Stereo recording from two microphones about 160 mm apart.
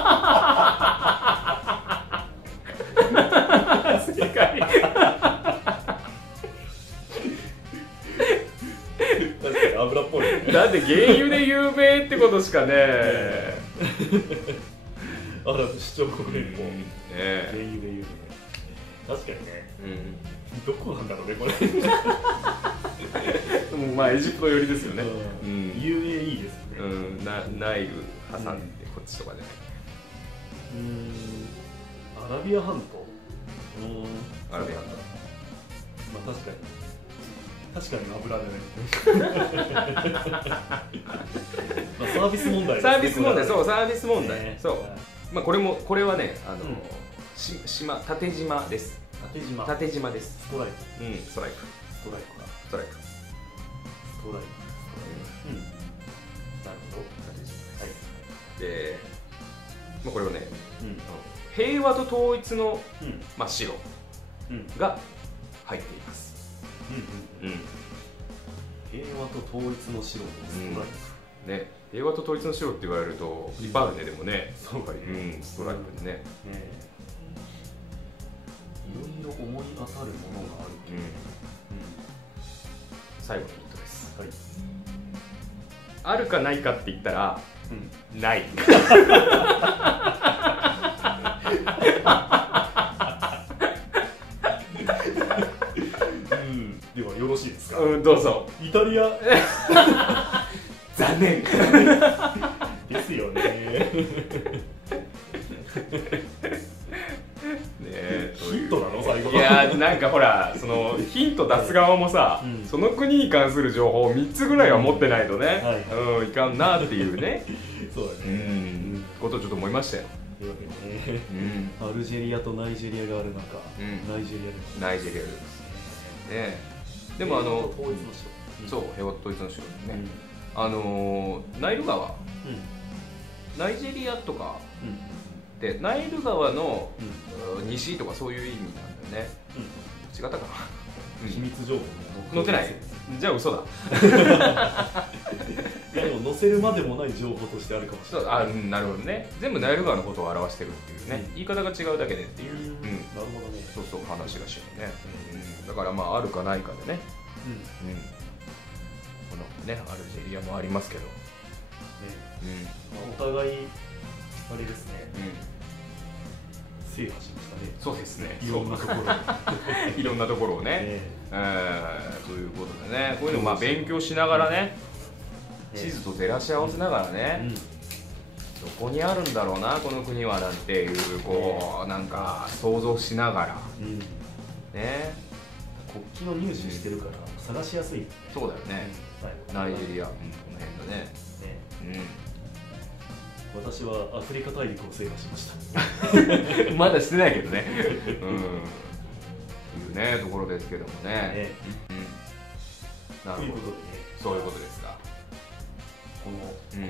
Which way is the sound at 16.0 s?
35° right (ahead or behind).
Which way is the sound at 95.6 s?
15° left (ahead or behind).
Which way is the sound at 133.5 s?
5° left (ahead or behind).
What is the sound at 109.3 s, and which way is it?
Music, 5° left (ahead or behind).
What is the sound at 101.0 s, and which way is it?
Music, 20° left (ahead or behind).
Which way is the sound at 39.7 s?
20° left (ahead or behind).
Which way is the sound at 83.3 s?
15° left (ahead or behind).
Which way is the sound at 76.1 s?
10° left (ahead or behind).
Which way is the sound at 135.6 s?
5° left (ahead or behind).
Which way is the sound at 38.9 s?
5° left (ahead or behind).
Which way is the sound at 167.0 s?
35° right (ahead or behind).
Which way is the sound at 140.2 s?
5° left (ahead or behind).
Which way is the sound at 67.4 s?
5° left (ahead or behind).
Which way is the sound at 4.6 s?
15° left (ahead or behind).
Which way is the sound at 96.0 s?
20° left (ahead or behind).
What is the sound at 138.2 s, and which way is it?
Speech, centre (ahead or behind).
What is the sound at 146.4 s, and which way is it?
Speech, 40° right (ahead or behind).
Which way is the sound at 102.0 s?
5° left (ahead or behind).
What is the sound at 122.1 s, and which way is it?
Speech, 40° right (ahead or behind).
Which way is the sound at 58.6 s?
10° left (ahead or behind).